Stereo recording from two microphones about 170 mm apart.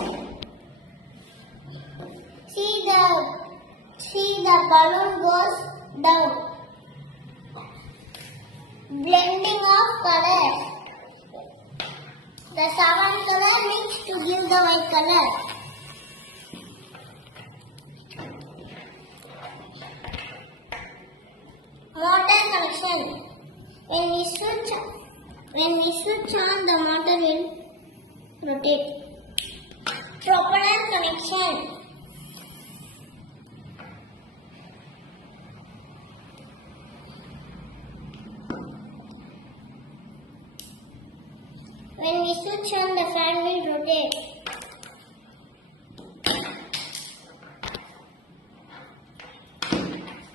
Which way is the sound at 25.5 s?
90° right.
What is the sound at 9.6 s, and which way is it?
Child singing, 25° right (ahead or behind).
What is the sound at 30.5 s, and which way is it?
Child singing, 60° right (ahead or behind).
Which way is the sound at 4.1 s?
45° right (ahead or behind).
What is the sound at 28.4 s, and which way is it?
Child singing, 90° right.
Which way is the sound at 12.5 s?
20° right (ahead or behind).